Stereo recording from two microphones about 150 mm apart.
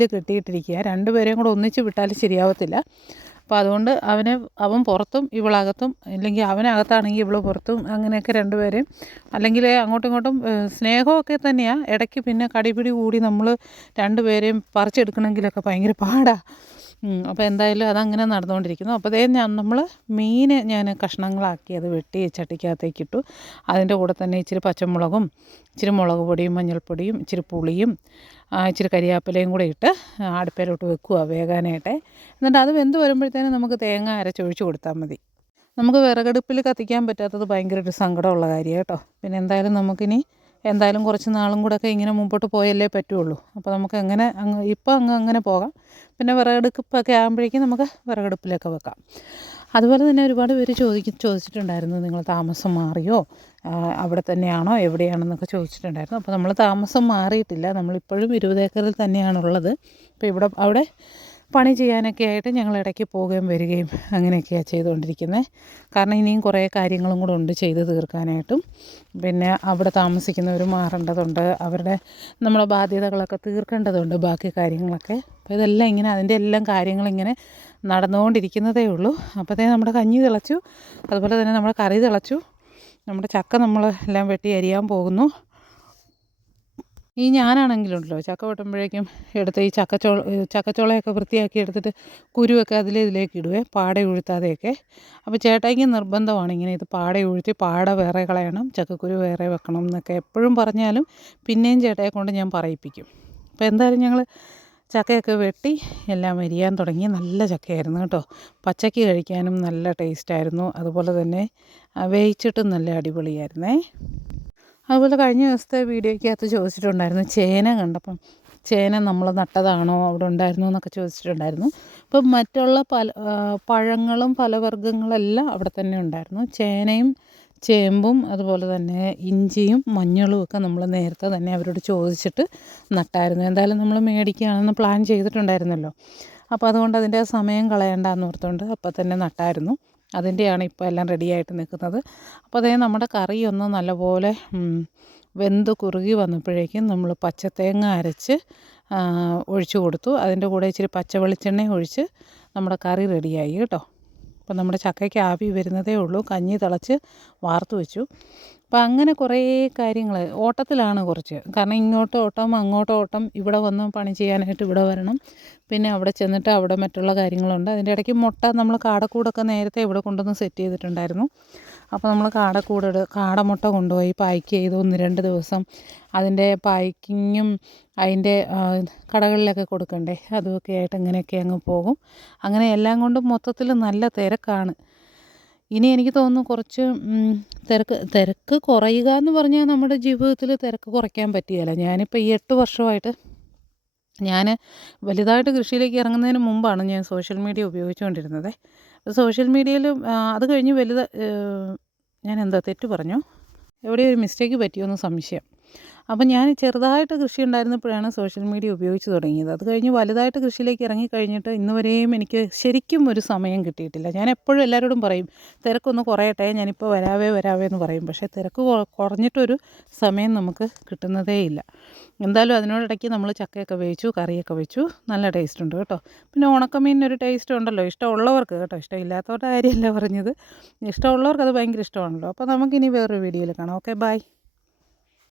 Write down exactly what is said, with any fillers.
കെട്ടിയിട്ടിരിക്കുക. രണ്ടുപേരെയും കൂടെ ഒന്നിച്ച് വിട്ടാൽ ശരിയാവത്തില്ല. അപ്പോൾ അതുകൊണ്ട് അവനെ അവൻ പുറത്തും ഇവളകത്തും, അല്ലെങ്കിൽ അവനകത്താണെങ്കിൽ ഇവൾ പുറത്തും, അങ്ങനെയൊക്കെ രണ്ടുപേരെയും, അല്ലെങ്കിൽ അങ്ങോട്ടും ഇങ്ങോട്ടും സ്നേഹമൊക്കെ തന്നെയാണ്. ഇടയ്ക്ക് പിന്നെ കടിപിടി കൂടി നമ്മൾ രണ്ടുപേരെയും പറിച്ചെടുക്കണമെങ്കിലൊക്കെ ഭയങ്കര പാടാണ്. അപ്പോൾ എന്തായാലും അതങ്ങനെ നടന്നുകൊണ്ടിരിക്കുന്നു. അപ്പോൾ അതേ ഞാൻ നമ്മൾ മീൻ ഞാൻ കഷ്ണങ്ങളാക്കി അത് വെട്ടി ചട്ടിക്കകത്തേക്ക് ഇട്ടു. അതിൻ്റെ കൂടെ തന്നെ ഇച്ചിരി പച്ചമുളകും ഇച്ചിരി മുളക് പൊടിയും മഞ്ഞൾപ്പൊടിയും ഇച്ചിരി പുളിയും ഇച്ചിരി കരിയാപ്പിലയും കൂടെ ഇട്ട് അടുപ്പിലോട്ട് വെക്കുക വേകാനായിട്ട്. എന്നിട്ട് അത് വെന്ത് വരുമ്പോഴത്തേനും നമുക്ക് തേങ്ങ അരച്ചൊഴിച്ച് കൊടുത്താൽ മതി. നമുക്ക് വിറകടുപ്പിൽ കത്തിക്കാൻ പറ്റാത്തത് ഭയങ്കര ഒരു സങ്കടമുള്ള കാര്യമാണ് കേട്ടോ. പിന്നെ എന്തായാലും നമുക്കിനി എന്തായാലും കുറച്ച് നാളും കൂടെ ഒക്കെ ഇങ്ങനെ മുമ്പോട്ട് പോയല്ലേ പറ്റുള്ളൂ. അപ്പോൾ നമുക്ക് എങ്ങനെ അങ്ങ് ഇപ്പോൾ അങ്ങ് അങ്ങനെ പോകാം. പിന്നെ വിറകടുപ്പൊക്കെ ആകുമ്പോഴേക്കും നമുക്ക് വിറകടുപ്പിലൊക്കെ വെക്കാം. അതുപോലെ തന്നെ ഒരുപാട് പേര് ചോദിക്കും ചോദിച്ചിട്ടുണ്ടായിരുന്നു നിങ്ങൾ താമസം മാറിയോ, അവിടെ തന്നെയാണോ എവിടെയാണെന്നൊക്കെ ചോദിച്ചിട്ടുണ്ടായിരുന്നു. അപ്പോൾ നമ്മൾ താമസം മാറിയിട്ടില്ല, നമ്മളിപ്പോഴും ഇരുപത് ഏക്കറിൽ തന്നെയാണുള്ളത്. അപ്പോൾ ഇവിടെ അവിടെ പണി ചെയ്യാനൊക്കെ ആയിട്ട് ഞങ്ങൾ ഇടയ്ക്ക് പോവുകയും വരികയും അങ്ങനെയൊക്കെയാണ് ചെയ്തുകൊണ്ടിരിക്കുന്നത്. കാരണം ഇനിയും കുറേ കാര്യങ്ങളും കൂടെ ഉണ്ട് ചെയ്ത് തീർക്കാനായിട്ടും. പിന്നെ അവിടെ താമസിക്കുന്നവർ മാറേണ്ടതുണ്ട്, അവരുടെ നമ്മളെ ബാധ്യതകളൊക്കെ തീർക്കേണ്ടതുണ്ട്, ബാക്കി കാര്യങ്ങളൊക്കെ. അപ്പോൾ ഇതെല്ലാം ഇങ്ങനെ അതിൻ്റെ എല്ലാം കാര്യങ്ങളിങ്ങനെ നടന്നുകൊണ്ടിരിക്കുന്നതേ ഉള്ളൂ. അപ്പോഴത്തേന് നമ്മുടെ കഞ്ഞി തിളച്ചു, അതുപോലെ തന്നെ നമ്മുടെ കറി തിളച്ചു, നമ്മുടെ ചക്ക നമ്മൾ എല്ലാം വെട്ടി അരിയാൻ പോകുന്നു. ഈ ഞാനാണെങ്കിലുണ്ടല്ലോ ചക്ക വെട്ടുമ്പോഴേക്കും എടുത്ത് ഈ ചക്കച്ചോള ചക്കച്ചോളയൊക്കെ വൃത്തിയാക്കി എടുത്തിട്ട് കുരുവൊക്കെ അതിൽ ഇതിലേക്ക് ഇടുവേ, പാട ഉഴുത്താതെയൊക്കെ. അപ്പോൾ ചേട്ടായിക്ക് നിർബന്ധമാണ് ഇങ്ങനെ ഇത് പാട ഉഴുത്തി പാട വേറെ കളയണം, ചക്കക്കുരു വേറെ വെക്കണം എന്നൊക്കെ എപ്പോഴും പറഞ്ഞാലും പിന്നെയും ചേട്ടായെ കൊണ്ട് ഞാൻ പറയിപ്പിക്കും. അപ്പോൾ എന്തായാലും ഞങ്ങൾ ചക്കയൊക്കെ വെട്ടി എല്ലാം അരിയാൻ തുടങ്ങി. നല്ല ചക്കയായിരുന്നു കേട്ടോ, പച്ചയ്ക്ക് കഴിക്കാനും നല്ല ടേസ്റ്റായിരുന്നു, അതുപോലെ തന്നെ വേവിച്ചിട്ടും നല്ല അടിപൊളിയായിരുന്നേ. അതുപോലെ കഴിഞ്ഞ ദിവസത്തെ വീഡിയോയ്ക്കകത്ത് ചോദിച്ചിട്ടുണ്ടായിരുന്നു ചേന കണ്ടപ്പം ചേന നമ്മൾ നട്ടതാണോ അവിടെ ഉണ്ടായിരുന്നു എന്നൊക്കെ ചോദിച്ചിട്ടുണ്ടായിരുന്നു. അപ്പം മറ്റുള്ള പല പഴങ്ങളും ഫലവർഗ്ഗങ്ങളെല്ലാം അവിടെ തന്നെ ഉണ്ടായിരുന്നു. ചേനയും ചേമ്പും അതുപോലെ തന്നെ ഇഞ്ചിയും മഞ്ഞളും ഒക്കെ നമ്മൾ നേരത്തെ തന്നെ അവരോട് ചോദിച്ചിട്ട് നട്ടായിരുന്നു. എന്തായാലും നമ്മൾ മേടിക്കുകയാണെന്ന് പ്ലാൻ ചെയ്തിട്ടുണ്ടായിരുന്നല്ലോ. അപ്പോൾ അതുകൊണ്ട് അതിൻ്റെ സമയം കളയണ്ടെന്ന് ഓർത്തുകൊണ്ട് അപ്പോൾ തന്നെ നട്ടായിരുന്നു. അതിൻ്റെയാണ് ഇപ്പോൾ എല്ലാം റെഡിയായിട്ട് നിൽക്കുന്നത്. അപ്പോൾ അതേ നമ്മുടെ കറി ഒന്ന് നല്ലപോലെ വെന്ത് കുറുകി വന്നപ്പോഴേക്കും നമ്മൾ പച്ചത്തേങ്ങ അരച്ച് ഒഴിച്ചു കൊടുത്തു. അതിൻ്റെ കൂടെ ഇച്ചിരി പച്ച വെളിച്ചെണ്ണ ഒഴിച്ച് നമ്മുടെ കറി റെഡിയായി കേട്ടോ. അപ്പോൾ നമ്മുടെ ചക്കയ്ക്ക് ആവി വരുന്നതേ ഉള്ളൂ, കഞ്ഞി തിളച്ച് വാർത്ത് വെച്ചു. അപ്പോൾ അങ്ങനെ കുറേ കാര്യങ്ങൾ ഓട്ടത്തിലാണ് കുറച്ച്. കാരണം ഇങ്ങോട്ട് ഓട്ടം അങ്ങോട്ട് ഓട്ടം, ഇവിടെ വന്ന് പണി ചെയ്യാനായിട്ട് ഇവിടെ വരണം, പിന്നെ അവിടെ ചെന്നിട്ട് അവിടെ മറ്റുള്ള കാര്യങ്ങളുണ്ട്. അതിൻ്റെ ഇടയ്ക്ക് മുട്ട നമ്മൾ കാടക്കൂടൊക്കെ നേരത്തെ ഇവിടെ കൊണ്ടുവന്ന് സെറ്റ് ചെയ്തിട്ടുണ്ടായിരുന്നു. അപ്പോൾ നമ്മൾ കാടക്കൂട് കാടമുട്ട കൊണ്ടുപോയി പാക്ക് ചെയ്ത് ഒന്ന് രണ്ട് ദിവസം അതിൻ്റെ പാക്കിങ്ങും അതിൻ്റെ കടകളിലൊക്കെ കൊടുക്കണ്ടേ, അതുമൊക്കെ ആയിട്ട് ഇങ്ങനെയൊക്കെ അങ്ങ് പോകും. അങ്ങനെ എല്ലാം കൊണ്ടും മൊത്തത്തിൽ നല്ല തിരക്കാണ്. ഇനി എനിക്ക് തോന്നുന്നു കുറച്ച് തിരക്ക് തിരക്ക് കുറയുക എന്ന് പറഞ്ഞാൽ നമ്മുടെ ജീവിതത്തിൽ തിരക്ക് കുറയ്ക്കാൻ പറ്റുകയില്ല. ഞാനിപ്പോൾ ഈ എട്ട് വർഷമായിട്ട് ഞാൻ വലുതായിട്ട് കൃഷിയിലേക്ക് ഇറങ്ങുന്നതിന് മുമ്പാണ് ഞാൻ സോഷ്യൽ മീഡിയ ഉപയോഗിച്ചുകൊണ്ടിരുന്നത്. സോഷ്യൽ മീഡിയയിൽ അത് കഴിഞ്ഞ് വലുത് ഞാൻ എന്താ തെറ്റ് പറഞ്ഞോ, എവിടെ ഒരു മിസ്റ്റേക്ക് പറ്റിയോന്ന് സംശയം. അപ്പം ഞാൻ ചെറുതായിട്ട് കൃഷി ഉണ്ടായിരുന്നപ്പോഴാണ് സോഷ്യൽ മീഡിയ ഉപയോഗിച്ച് തുടങ്ങിയത്. അത് കഴിഞ്ഞ് വലുതായിട്ട് കൃഷിയിലേക്ക് ഇറങ്ങിക്കഴിഞ്ഞിട്ട് ഇന്ന് വരെയും എനിക്ക് ശരിക്കും ഒരു സമയം കിട്ടിയിട്ടില്ല. ഞാൻ എപ്പോഴും എല്ലാവരോടും പറയും തിരക്കൊന്ന് കുറയട്ടെ, ഞാനിപ്പോൾ വരാവേ വരാവേ എന്ന് പറയും. പക്ഷേ തിരക്ക് കുറഞ്ഞിട്ടൊരു സമയം നമുക്ക് കിട്ടുന്നതേ ഇല്ല. എന്തായാലും അതിനോടിടയ്ക്ക് നമ്മൾ ചക്കയൊക്കെ വേവിച്ചു, കറിയൊക്കെ വെച്ചു, നല്ല ടേസ്റ്റ് ഉണ്ട് കേട്ടോ. പിന്നെ ഉണക്കമീനിനൊരു ടേസ്റ്റ് ഉണ്ടല്ലോ, ഇഷ്ടമുള്ളവർക്ക് കേട്ടോ, ഇഷ്ടമില്ലാത്തവരുടെ കാര്യമല്ല പറഞ്ഞത്, ഇഷ്ടമുള്ളവർക്ക് അത് ഭയങ്കര ഇഷ്ടമാണല്ലോ. അപ്പോൾ നമുക്കിനി വേറൊരു വീഡിയോയിൽ കാണാം. Okay, by.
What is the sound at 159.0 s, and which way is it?
Speech, 15° left (ahead or behind).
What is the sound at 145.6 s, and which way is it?
Speech, 5° left (ahead or behind).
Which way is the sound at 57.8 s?
35° left (ahead or behind).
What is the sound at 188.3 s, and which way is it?
Speech, 40° left (ahead or behind).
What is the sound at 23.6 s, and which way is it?
A woman's voice, centre (ahead or behind).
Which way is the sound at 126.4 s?
15° left (ahead or behind).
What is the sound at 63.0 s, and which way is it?
Speech, 20° left (ahead or behind).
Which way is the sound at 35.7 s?
5° right (ahead or behind).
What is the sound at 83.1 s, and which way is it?
Speech, 10° right (ahead or behind).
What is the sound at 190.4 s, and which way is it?
Speech, 25° left (ahead or behind).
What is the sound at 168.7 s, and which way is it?
Speech, 10° left (ahead or behind).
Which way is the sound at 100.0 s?
Centre (ahead or behind).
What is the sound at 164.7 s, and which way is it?
Speech, 35° left (ahead or behind).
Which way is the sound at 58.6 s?
20° left (ahead or behind).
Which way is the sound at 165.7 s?
15° left (ahead or behind).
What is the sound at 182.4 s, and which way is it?
Speech, 5° right (ahead or behind).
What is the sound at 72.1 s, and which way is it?
Speech, 35° left (ahead or behind).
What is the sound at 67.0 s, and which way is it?
Speech, 35° left (ahead or behind).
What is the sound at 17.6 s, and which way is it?
Speech, 5° left (ahead or behind).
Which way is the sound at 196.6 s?
10° right (ahead or behind).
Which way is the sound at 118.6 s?
10° left (ahead or behind).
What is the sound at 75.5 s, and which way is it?
Speech, 35° left (ahead or behind).